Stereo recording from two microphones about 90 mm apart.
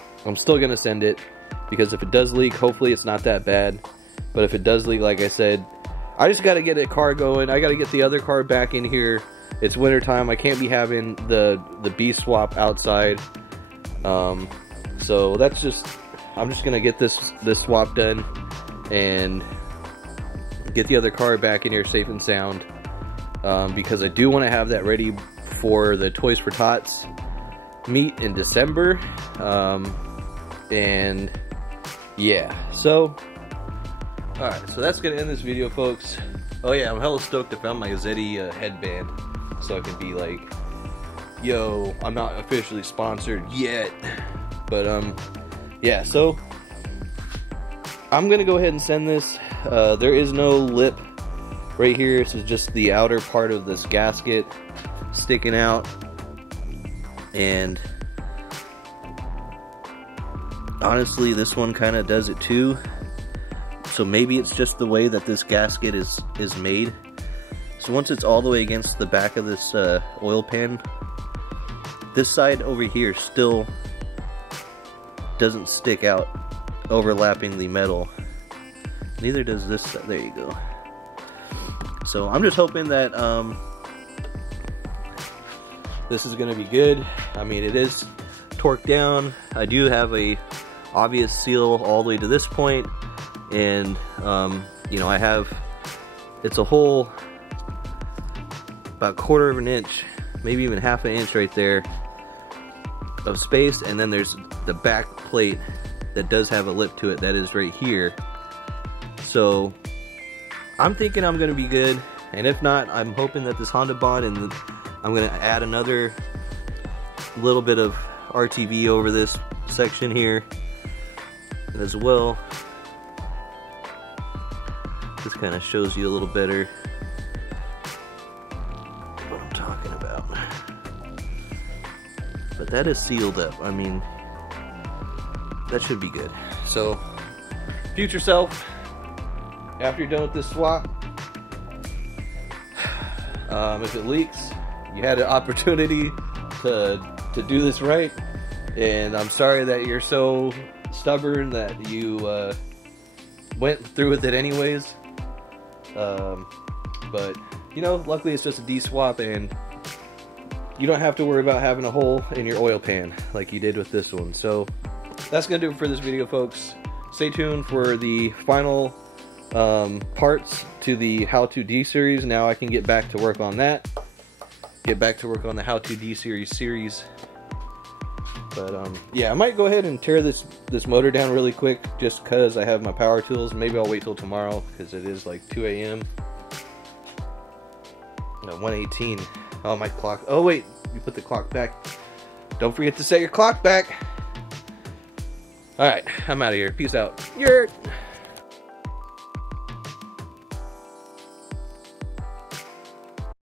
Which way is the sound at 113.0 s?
20° right (ahead or behind).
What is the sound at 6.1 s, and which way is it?
Speech, 20° right (ahead or behind).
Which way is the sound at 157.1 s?
20° right (ahead or behind).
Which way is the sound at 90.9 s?
20° right (ahead or behind).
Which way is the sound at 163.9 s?
20° right (ahead or behind).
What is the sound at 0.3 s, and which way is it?
Speech, 25° right (ahead or behind).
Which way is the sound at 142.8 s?
25° right (ahead or behind).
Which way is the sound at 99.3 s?
50° right (ahead or behind).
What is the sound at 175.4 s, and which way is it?
Speech, 15° right (ahead or behind).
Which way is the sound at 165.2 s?
5° right (ahead or behind).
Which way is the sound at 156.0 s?
20° right (ahead or behind).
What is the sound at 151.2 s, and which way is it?
Speech, 5° right (ahead or behind).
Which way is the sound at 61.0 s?
20° right (ahead or behind).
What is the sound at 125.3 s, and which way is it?
Speech, 25° right (ahead or behind).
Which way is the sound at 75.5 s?
20° right (ahead or behind).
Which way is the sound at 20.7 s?
25° right (ahead or behind).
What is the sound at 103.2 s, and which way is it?
Speech, 20° right (ahead or behind).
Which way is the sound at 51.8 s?
35° right (ahead or behind).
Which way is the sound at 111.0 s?
30° right (ahead or behind).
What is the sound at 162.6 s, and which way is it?
Speech, 25° right (ahead or behind).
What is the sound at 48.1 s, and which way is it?
Speech, 20° right (ahead or behind).